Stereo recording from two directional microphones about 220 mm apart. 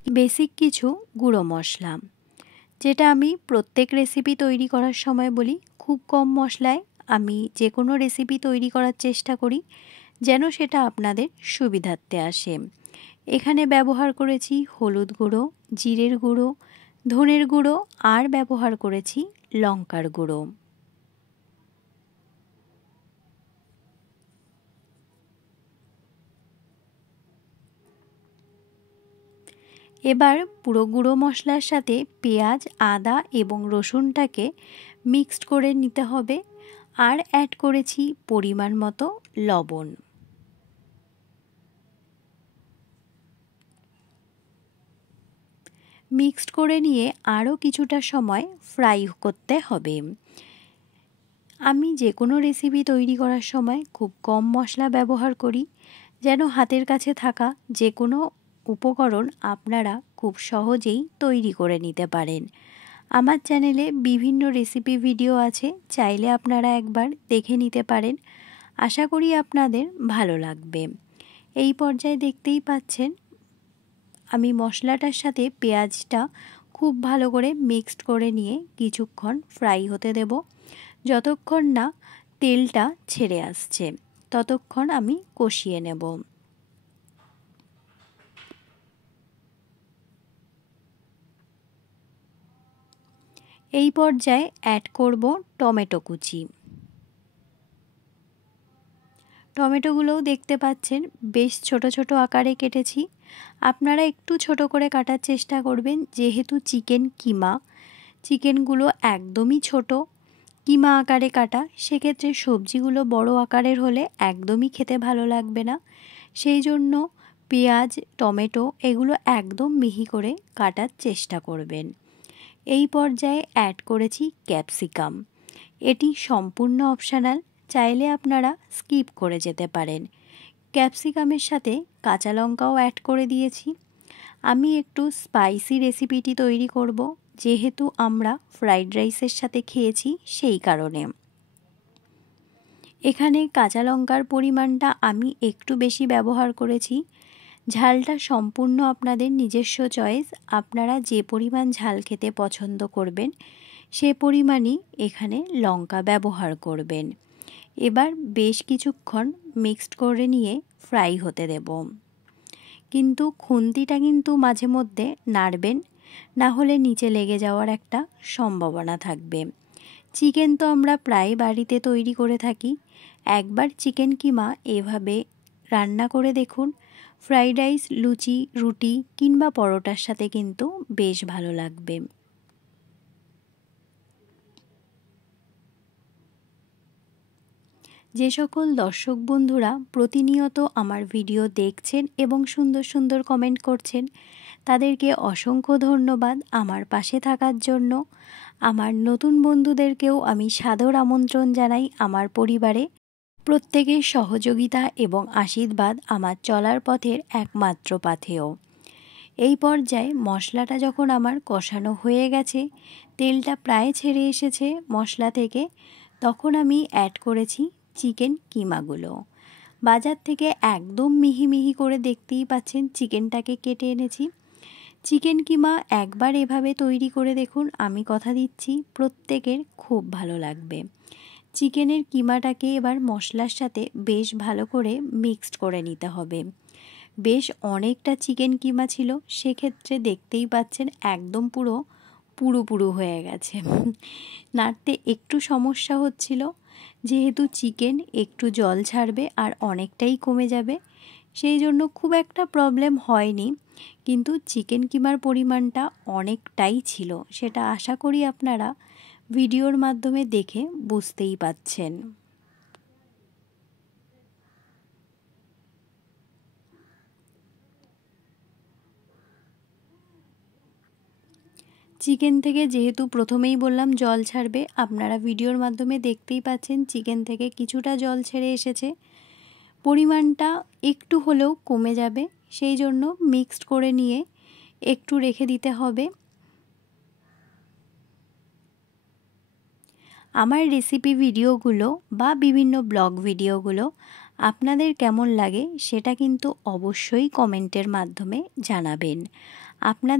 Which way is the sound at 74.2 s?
35° left (ahead or behind).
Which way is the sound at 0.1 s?
35° left (ahead or behind).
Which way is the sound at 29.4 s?
35° left (ahead or behind).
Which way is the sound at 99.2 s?
30° left (ahead or behind).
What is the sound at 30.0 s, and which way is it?
A woman's voice, 35° left (ahead or behind).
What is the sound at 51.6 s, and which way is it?
A woman's voice, 35° left (ahead or behind).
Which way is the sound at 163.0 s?
30° left (ahead or behind).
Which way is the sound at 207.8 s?
35° left (ahead or behind).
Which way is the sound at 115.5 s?
35° left (ahead or behind).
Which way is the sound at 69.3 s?
35° left (ahead or behind).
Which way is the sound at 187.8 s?
30° left (ahead or behind).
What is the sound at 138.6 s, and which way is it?
Speech, 35° left (ahead or behind).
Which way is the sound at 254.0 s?
30° left (ahead or behind).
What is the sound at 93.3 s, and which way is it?
A woman's voice, 35° left (ahead or behind).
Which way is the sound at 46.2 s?
30° left (ahead or behind).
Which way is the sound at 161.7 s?
25° left (ahead or behind).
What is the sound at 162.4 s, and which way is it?
Whispering, 30° left (ahead or behind).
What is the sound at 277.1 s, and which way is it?
Speech, 30° left (ahead or behind).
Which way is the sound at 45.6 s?
30° left (ahead or behind).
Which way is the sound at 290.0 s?
30° left (ahead or behind).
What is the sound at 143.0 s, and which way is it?
Speech, 35° left (ahead or behind).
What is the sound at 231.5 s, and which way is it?
Speech, 30° left (ahead or behind).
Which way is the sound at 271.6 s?
30° left (ahead or behind).